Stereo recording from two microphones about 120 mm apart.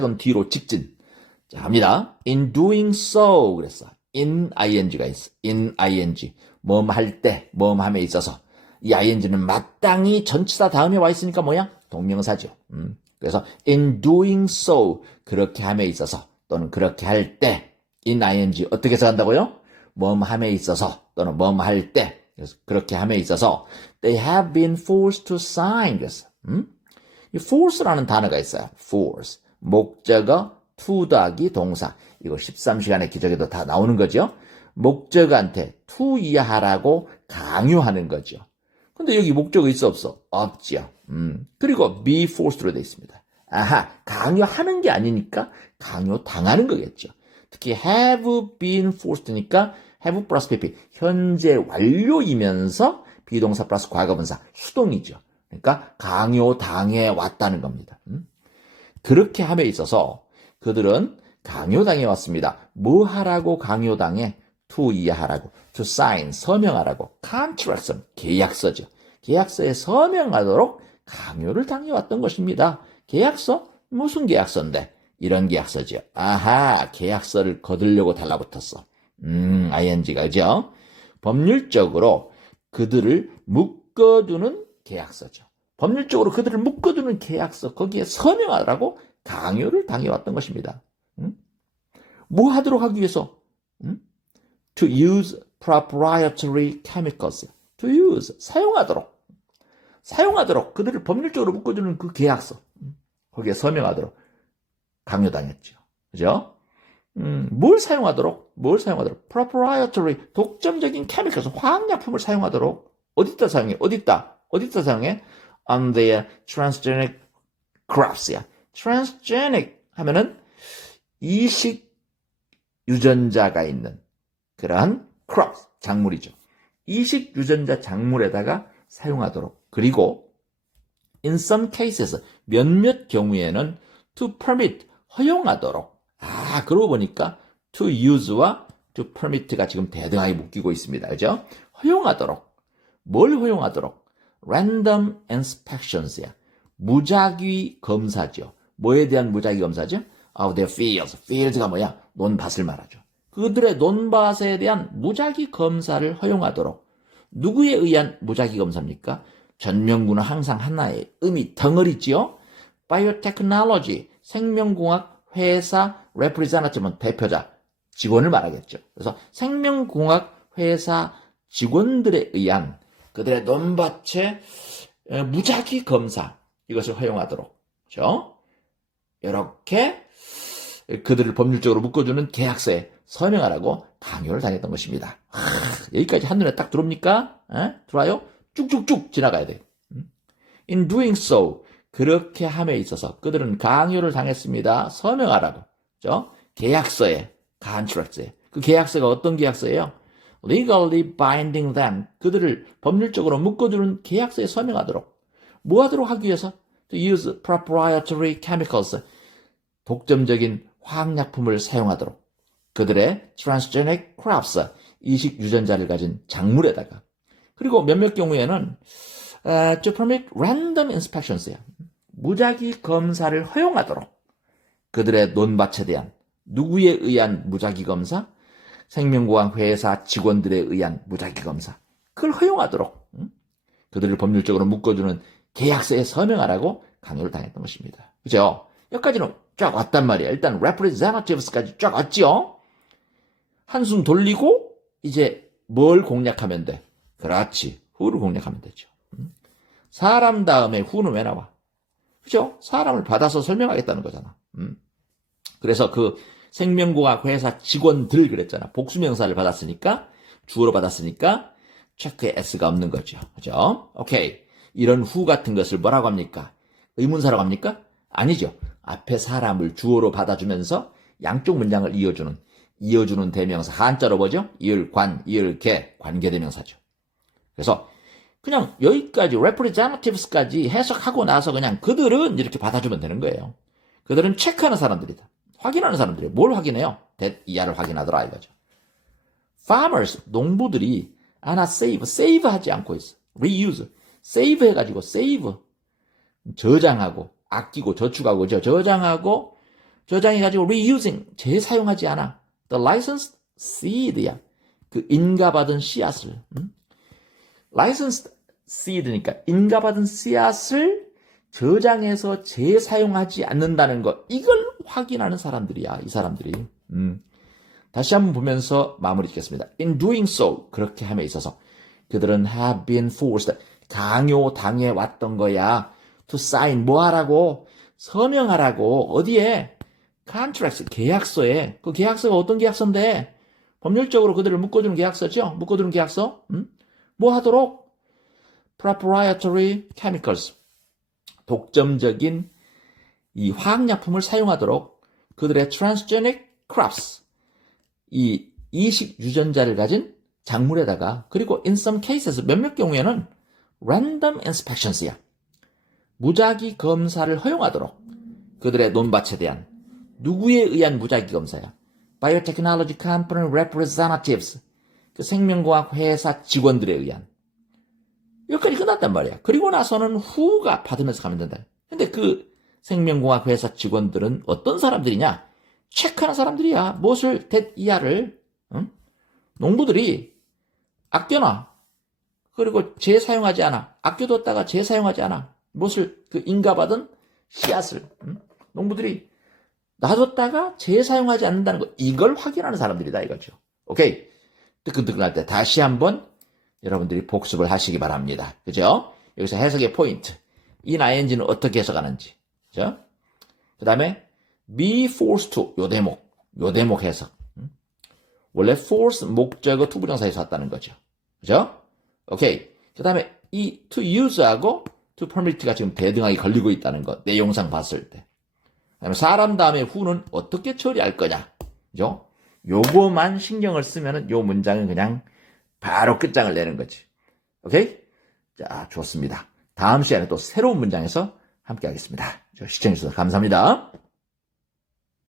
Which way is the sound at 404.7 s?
40° right (ahead or behind).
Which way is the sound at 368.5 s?
45° right (ahead or behind).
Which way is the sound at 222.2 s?
25° right (ahead or behind).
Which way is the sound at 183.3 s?
40° right (ahead or behind).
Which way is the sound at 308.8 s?
15° right (ahead or behind).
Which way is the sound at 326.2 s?
35° right (ahead or behind).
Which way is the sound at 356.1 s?
40° right (ahead or behind).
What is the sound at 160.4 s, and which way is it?
Speech, 45° right (ahead or behind).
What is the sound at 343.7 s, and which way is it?
Speech, 45° right (ahead or behind).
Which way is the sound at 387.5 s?
25° right (ahead or behind).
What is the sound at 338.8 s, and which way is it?
Speech, 40° right (ahead or behind).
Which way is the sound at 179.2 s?
50° right (ahead or behind).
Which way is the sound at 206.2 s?
40° right (ahead or behind).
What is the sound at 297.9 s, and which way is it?
Speech, 35° right (ahead or behind).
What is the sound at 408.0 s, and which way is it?
Clicking, 45° right (ahead or behind).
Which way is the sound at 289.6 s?
45° right (ahead or behind).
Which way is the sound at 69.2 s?
35° right (ahead or behind).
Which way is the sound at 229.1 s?
35° right (ahead or behind).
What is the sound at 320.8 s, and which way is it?
Speech, 50° right (ahead or behind).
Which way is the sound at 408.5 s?
45° right (ahead or behind).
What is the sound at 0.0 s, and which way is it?
Speech, 30° right (ahead or behind).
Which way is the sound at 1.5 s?
45° right (ahead or behind).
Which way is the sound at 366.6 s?
45° right (ahead or behind).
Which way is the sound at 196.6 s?
50° right (ahead or behind).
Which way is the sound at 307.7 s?
40° right (ahead or behind).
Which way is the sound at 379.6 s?
45° right (ahead or behind).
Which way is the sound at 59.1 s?
40° right (ahead or behind).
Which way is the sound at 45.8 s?
30° right (ahead or behind).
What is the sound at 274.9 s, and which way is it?
Speech, 40° right (ahead or behind).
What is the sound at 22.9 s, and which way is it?
Speech, 35° right (ahead or behind).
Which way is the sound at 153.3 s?
40° right (ahead or behind).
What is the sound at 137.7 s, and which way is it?
Speech, 40° right (ahead or behind).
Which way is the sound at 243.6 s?
40° right (ahead or behind).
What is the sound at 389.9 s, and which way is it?
Speech, 40° right (ahead or behind).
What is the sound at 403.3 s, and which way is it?
Clicking, 40° right (ahead or behind).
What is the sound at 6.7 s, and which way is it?
Speech, 35° right (ahead or behind).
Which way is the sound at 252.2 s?
50° right (ahead or behind).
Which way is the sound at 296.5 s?
40° right (ahead or behind).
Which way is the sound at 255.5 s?
45° right (ahead or behind).